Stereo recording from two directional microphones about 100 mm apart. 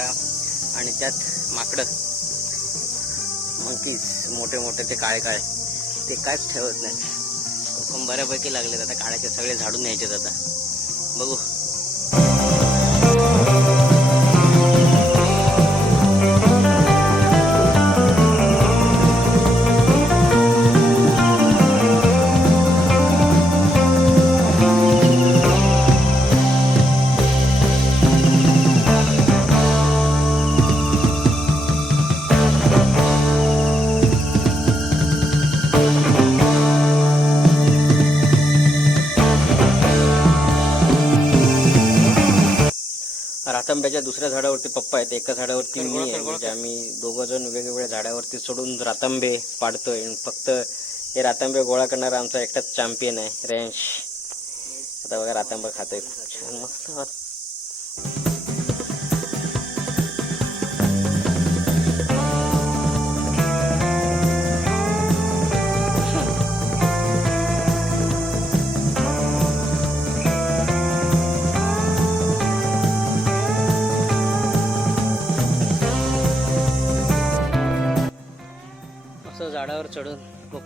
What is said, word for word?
आणि त्यात माकडं मंकीज मोठे मोठे ते काळे काळे ते काहीच ठेवत नाहीत. कोकम बऱ्यापैकी लागलेत, आता काढायचे सगळे झाडून न्यायचेत. आता बघू. रातांब्याच्या दुसऱ्या झाडावरती पप्पा आहेत, एका झाडावरती मी आहे. म्हणजे आम्ही दोघं जण वेगवेगळ्या झाडावरती सोडून रातांबे पाडतोय. फक्त हे रातांबे गोळा करणारा आमचा एकटाच चॅम्पियन आहे, रेंश. आता बघा रातांबा खातोय, छान मस्त. झाडावर चढून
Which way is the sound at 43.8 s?
15° left (ahead or behind).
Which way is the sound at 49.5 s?
15° left (ahead or behind).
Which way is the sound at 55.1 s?
25° left (ahead or behind).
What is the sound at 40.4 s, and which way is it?
Music, centre (ahead or behind).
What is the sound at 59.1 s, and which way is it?
Music, centre (ahead or behind).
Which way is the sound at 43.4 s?
20° left (ahead or behind).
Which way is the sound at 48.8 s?
30° left (ahead or behind).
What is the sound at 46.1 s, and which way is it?
Speech, centre (ahead or behind).